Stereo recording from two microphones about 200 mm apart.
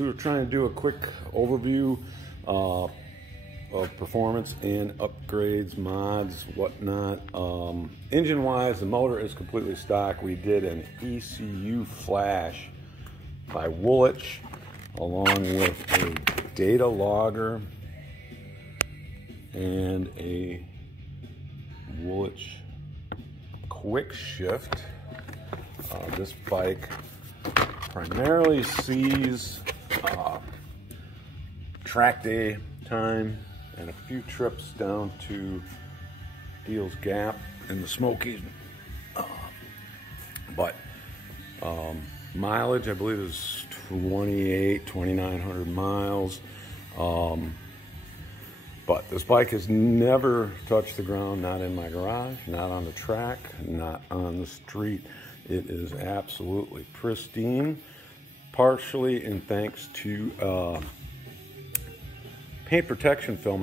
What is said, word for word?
We were trying to do a quick overview uh, of performance and upgrades, mods, whatnot. Um, engine wise, the motor is completely stock. We did an E C U flash by Woolwich along with a data logger and a Woolwich quick shift. Uh, this bike primarily sees uh, track day time and a few trips down to Deals Gap in the Smokies, uh, but um, mileage I believe is twenty-eight, twenty-nine hundred miles. Um, but this bike has never touched the ground, not in my garage, not on the track, not on the street. It is absolutely pristine, partially in thanks to uh, paint protection film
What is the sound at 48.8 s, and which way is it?
Speech, 15° left (ahead or behind).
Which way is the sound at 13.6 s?
Centre (ahead or behind).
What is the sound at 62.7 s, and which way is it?
A man's voice, centre (ahead or behind).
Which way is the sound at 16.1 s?
Centre (ahead or behind).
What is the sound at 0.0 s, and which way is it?
Speech, 15° right (ahead or behind).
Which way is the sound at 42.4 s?
5° left (ahead or behind).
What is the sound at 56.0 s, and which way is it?
Speech, 5° left (ahead or behind).